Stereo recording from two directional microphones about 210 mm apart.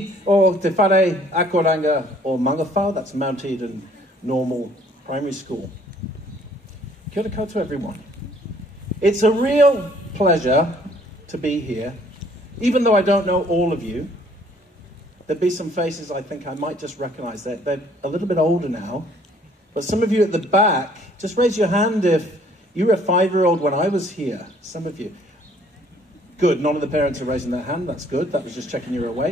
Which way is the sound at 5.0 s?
35° right (ahead or behind).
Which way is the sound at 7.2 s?
35° right (ahead or behind).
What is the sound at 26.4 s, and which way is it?
Speech, 35° right (ahead or behind).